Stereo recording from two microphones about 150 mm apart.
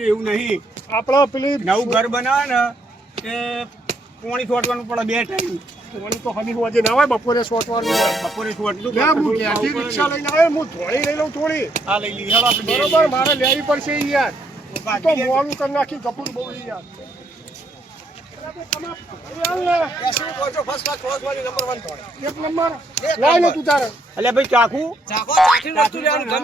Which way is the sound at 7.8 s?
Centre (ahead or behind).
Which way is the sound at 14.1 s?
Centre (ahead or behind).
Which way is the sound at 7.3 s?
30° left (ahead or behind).